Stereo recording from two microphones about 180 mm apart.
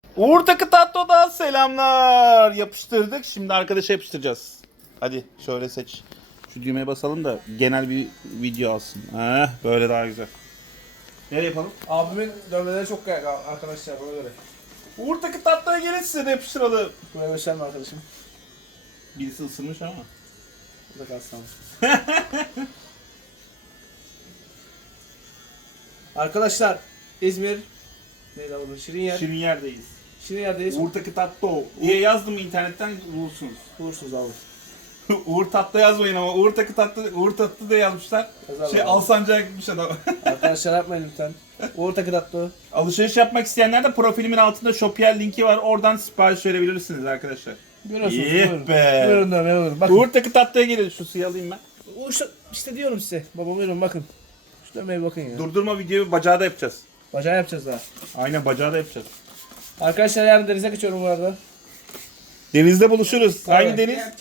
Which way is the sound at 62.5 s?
55° right (ahead or behind).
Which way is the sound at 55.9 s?
5° right (ahead or behind).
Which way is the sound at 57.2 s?
55° right (ahead or behind).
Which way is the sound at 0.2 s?
5° right (ahead or behind).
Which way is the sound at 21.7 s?
40° right (ahead or behind).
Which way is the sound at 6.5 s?
20° right (ahead or behind).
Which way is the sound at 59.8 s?
35° right (ahead or behind).